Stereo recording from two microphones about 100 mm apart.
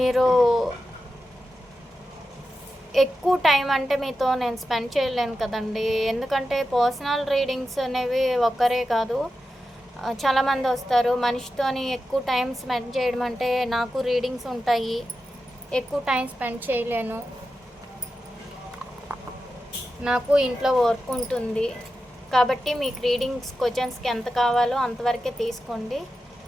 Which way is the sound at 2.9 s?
Centre (ahead or behind).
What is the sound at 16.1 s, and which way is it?
A woman's voice, 15° right (ahead or behind).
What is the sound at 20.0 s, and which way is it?
A woman's voice, 10° right (ahead or behind).